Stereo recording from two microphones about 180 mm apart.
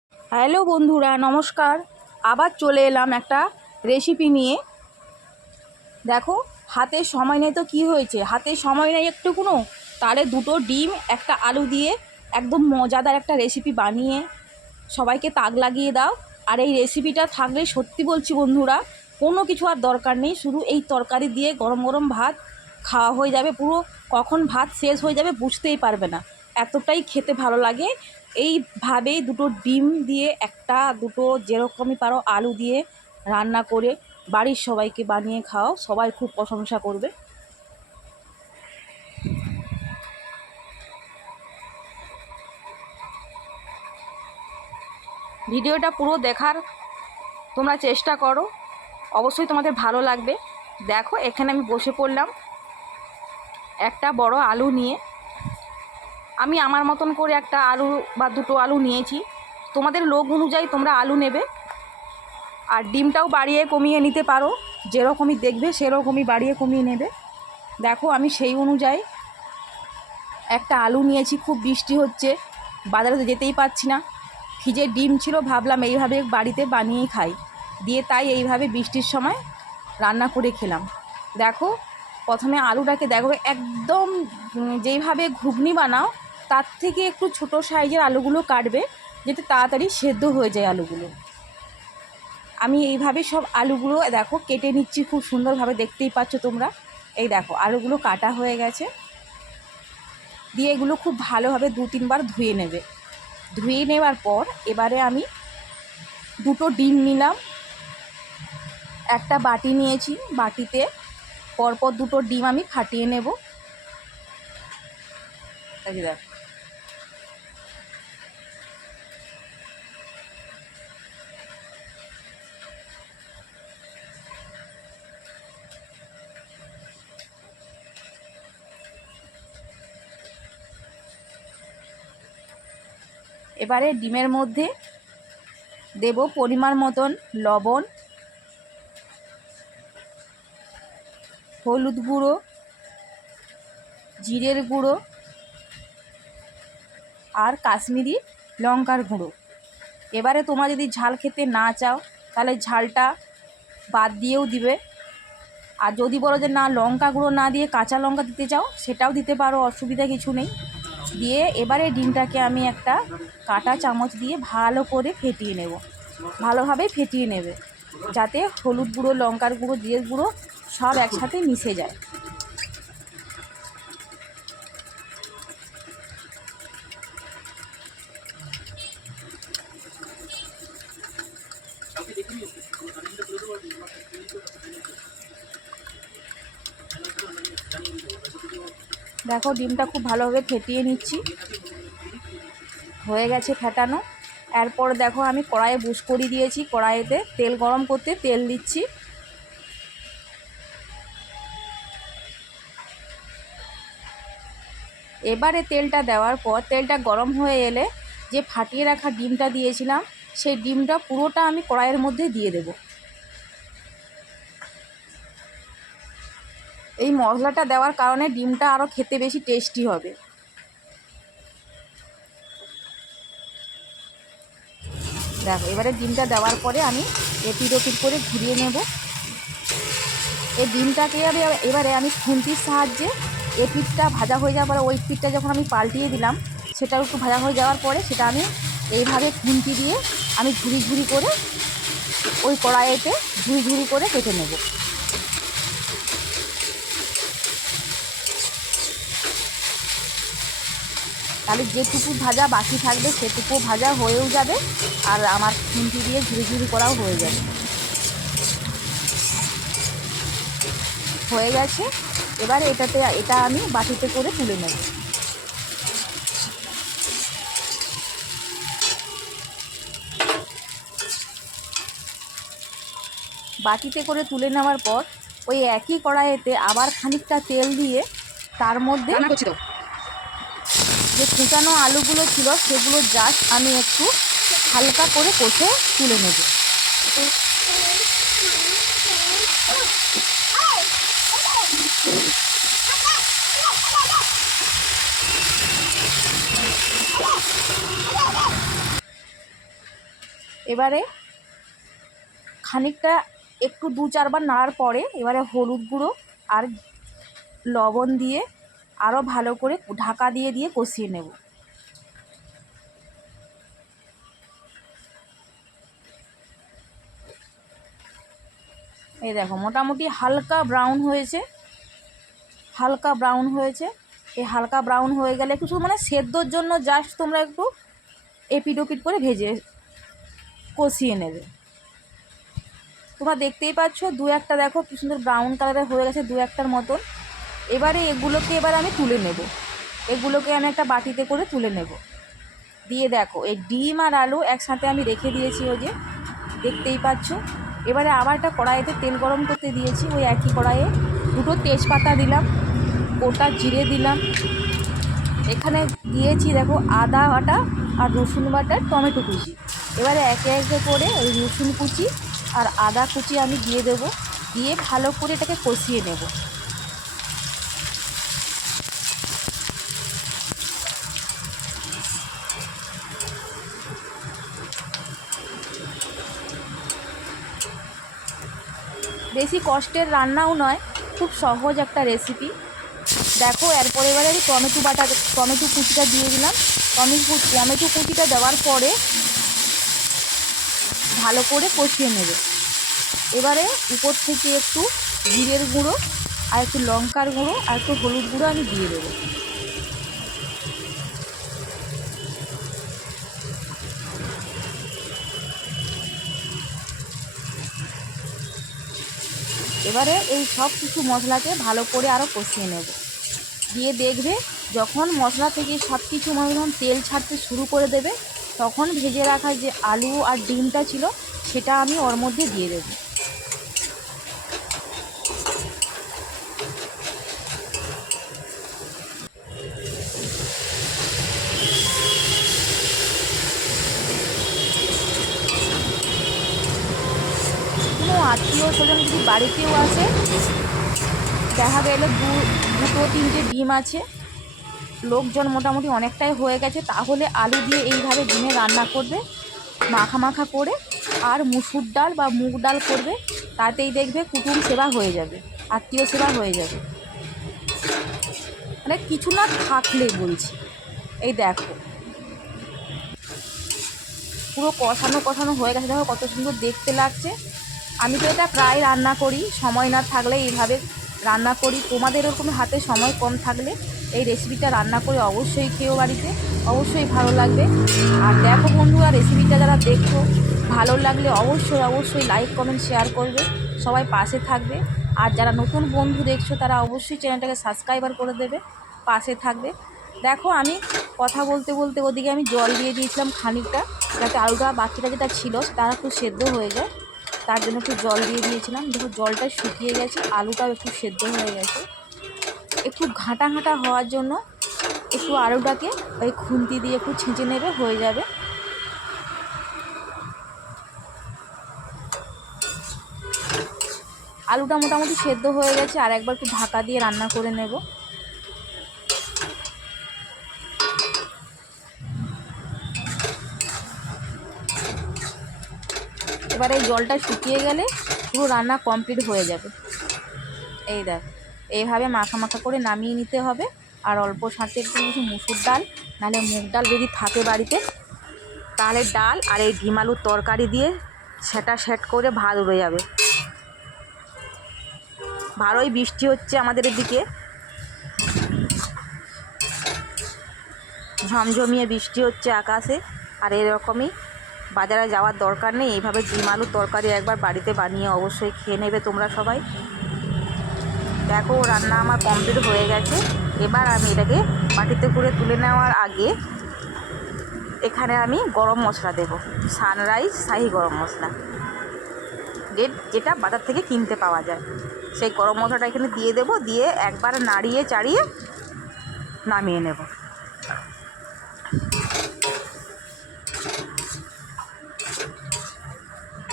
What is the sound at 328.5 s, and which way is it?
A woman's voice, 20° right (ahead or behind).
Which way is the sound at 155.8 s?
20° right (ahead or behind).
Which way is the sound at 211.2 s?
20° right (ahead or behind).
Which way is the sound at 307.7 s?
15° right (ahead or behind).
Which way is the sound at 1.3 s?
15° right (ahead or behind).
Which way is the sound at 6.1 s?
15° right (ahead or behind).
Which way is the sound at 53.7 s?
15° right (ahead or behind).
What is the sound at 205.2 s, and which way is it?
Speech, 20° right (ahead or behind).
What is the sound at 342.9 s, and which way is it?
A woman's voice, 20° right (ahead or behind).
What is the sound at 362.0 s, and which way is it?
Speech, 20° right (ahead or behind).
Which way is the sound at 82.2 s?
25° right (ahead or behind).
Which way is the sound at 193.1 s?
20° right (ahead or behind).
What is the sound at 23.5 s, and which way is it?
Speech, 25° right (ahead or behind).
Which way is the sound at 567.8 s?
20° right (ahead or behind).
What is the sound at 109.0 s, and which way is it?
Speech, 20° right (ahead or behind).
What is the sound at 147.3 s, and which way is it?
Speech, 20° right (ahead or behind).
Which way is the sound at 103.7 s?
25° right (ahead or behind).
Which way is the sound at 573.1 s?
20° right (ahead or behind).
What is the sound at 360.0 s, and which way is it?
Speech, 25° right (ahead or behind).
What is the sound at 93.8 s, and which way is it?
Speech, 20° right (ahead or behind).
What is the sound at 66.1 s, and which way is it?
Speech, 45° right (ahead or behind).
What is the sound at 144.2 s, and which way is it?
Speech, 20° right (ahead or behind).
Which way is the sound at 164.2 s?
20° right (ahead or behind).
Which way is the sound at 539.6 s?
30° right (ahead or behind).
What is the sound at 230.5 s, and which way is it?
A woman's voice, 20° right (ahead or behind).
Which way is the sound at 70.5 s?
25° right (ahead or behind).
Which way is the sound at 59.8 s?
15° right (ahead or behind).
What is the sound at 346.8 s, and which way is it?
A woman's voice, 20° right (ahead or behind).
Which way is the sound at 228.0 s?
20° right (ahead or behind).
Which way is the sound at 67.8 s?
30° right (ahead or behind).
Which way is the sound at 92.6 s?
25° right (ahead or behind).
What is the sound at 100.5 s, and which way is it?
Speech, 20° right (ahead or behind).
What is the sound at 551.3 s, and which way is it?
Speech, 25° right (ahead or behind).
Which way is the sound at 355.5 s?
20° right (ahead or behind).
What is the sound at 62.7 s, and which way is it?
A woman's voice, 15° right (ahead or behind).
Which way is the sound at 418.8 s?
20° right (ahead or behind).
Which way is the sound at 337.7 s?
20° right (ahead or behind).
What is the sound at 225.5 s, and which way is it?
A woman's voice, 20° right (ahead or behind).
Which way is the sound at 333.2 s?
20° right (ahead or behind).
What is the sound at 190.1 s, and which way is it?
Speech, 15° right (ahead or behind).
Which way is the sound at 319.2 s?
20° right (ahead or behind).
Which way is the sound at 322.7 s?
15° right (ahead or behind).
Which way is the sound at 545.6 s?
30° right (ahead or behind).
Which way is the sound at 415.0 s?
10° right (ahead or behind).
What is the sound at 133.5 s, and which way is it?
A woman's voice, 25° right (ahead or behind).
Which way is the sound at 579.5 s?
20° right (ahead or behind).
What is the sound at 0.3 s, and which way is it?
A woman's voice, 35° right (ahead or behind).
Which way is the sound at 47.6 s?
15° right (ahead or behind).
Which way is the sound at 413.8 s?
20° right (ahead or behind).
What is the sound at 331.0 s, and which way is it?
A woman's voice, 20° right (ahead or behind).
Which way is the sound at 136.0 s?
20° right (ahead or behind).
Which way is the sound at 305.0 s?
20° right (ahead or behind).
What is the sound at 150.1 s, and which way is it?
Speech, 20° right (ahead or behind).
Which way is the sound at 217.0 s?
15° right (ahead or behind).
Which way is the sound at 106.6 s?
20° right (ahead or behind).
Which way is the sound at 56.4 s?
15° right (ahead or behind).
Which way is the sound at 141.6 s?
20° right (ahead or behind).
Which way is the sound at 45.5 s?
15° right (ahead or behind).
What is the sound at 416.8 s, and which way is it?
Stir, 20° right (ahead or behind).